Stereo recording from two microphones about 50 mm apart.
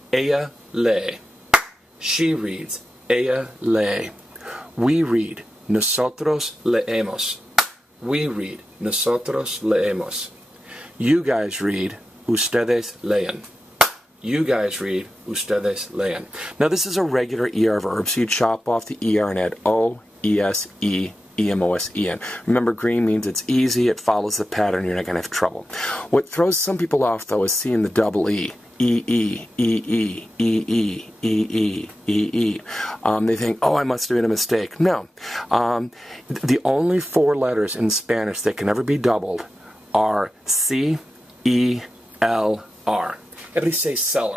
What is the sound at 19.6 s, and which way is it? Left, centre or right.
Speech, left.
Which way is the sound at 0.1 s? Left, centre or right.
Centre.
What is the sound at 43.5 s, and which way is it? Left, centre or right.
Speech, right.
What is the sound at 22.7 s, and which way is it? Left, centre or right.
Speech, left.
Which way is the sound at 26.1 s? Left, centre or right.
Left.